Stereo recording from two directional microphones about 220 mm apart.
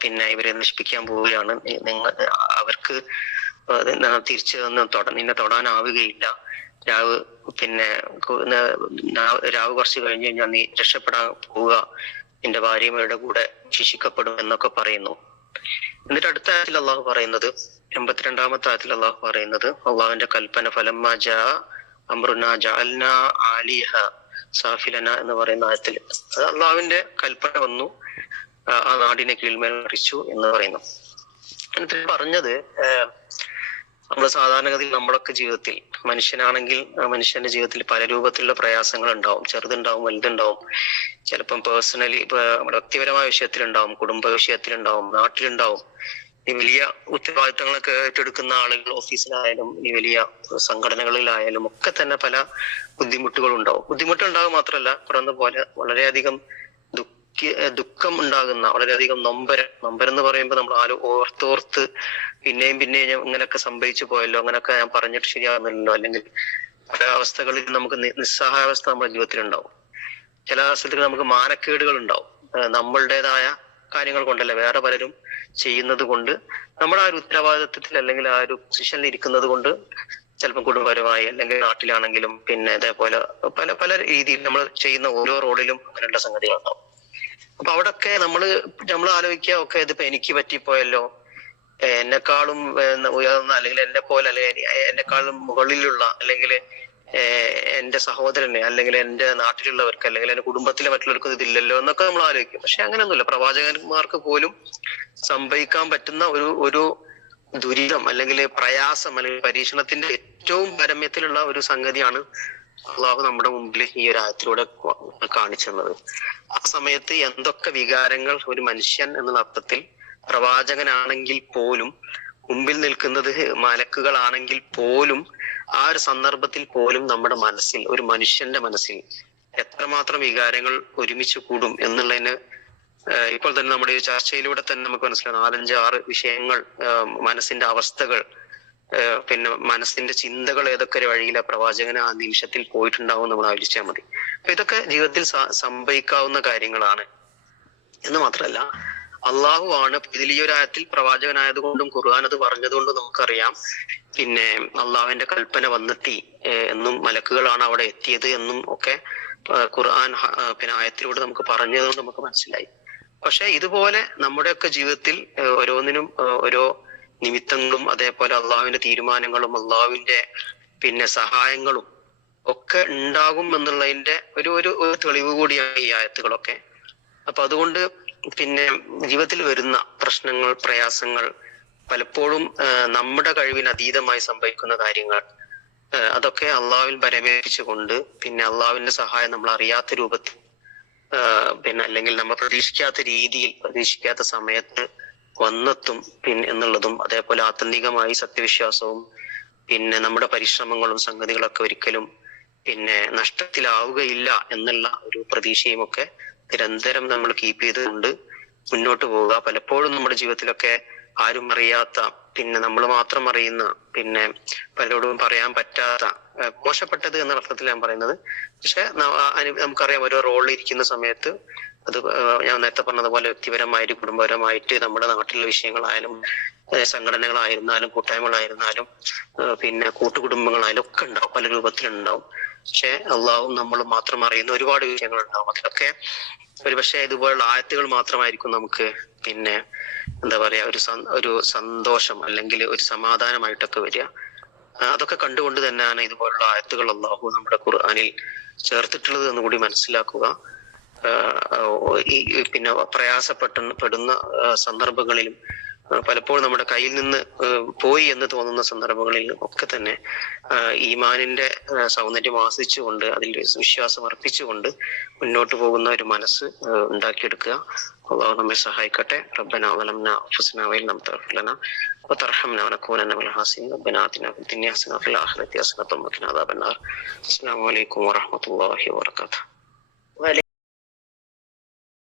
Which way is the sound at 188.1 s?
50° left (ahead or behind).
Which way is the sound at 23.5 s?
50° left (ahead or behind).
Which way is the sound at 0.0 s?
50° left (ahead or behind).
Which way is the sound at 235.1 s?
50° left (ahead or behind).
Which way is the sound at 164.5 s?
50° left (ahead or behind).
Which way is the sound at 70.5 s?
50° left (ahead or behind).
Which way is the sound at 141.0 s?
50° left (ahead or behind).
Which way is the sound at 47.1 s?
50° left (ahead or behind).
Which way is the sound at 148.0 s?
50° left (ahead or behind).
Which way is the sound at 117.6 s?
50° left (ahead or behind).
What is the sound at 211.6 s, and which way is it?
Speech, 50° left (ahead or behind).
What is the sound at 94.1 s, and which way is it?
A man's voice, 50° left (ahead or behind).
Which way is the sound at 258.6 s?
50° left (ahead or behind).